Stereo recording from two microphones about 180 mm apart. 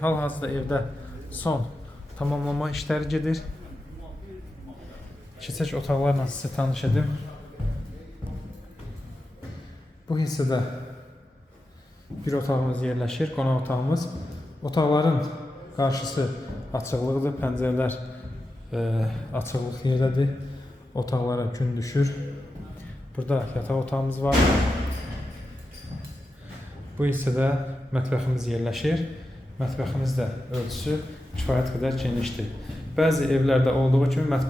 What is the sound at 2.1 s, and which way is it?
Speech, centre (ahead or behind).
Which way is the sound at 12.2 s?
15° left (ahead or behind).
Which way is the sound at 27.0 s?
10° right (ahead or behind).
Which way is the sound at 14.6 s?
20° left (ahead or behind).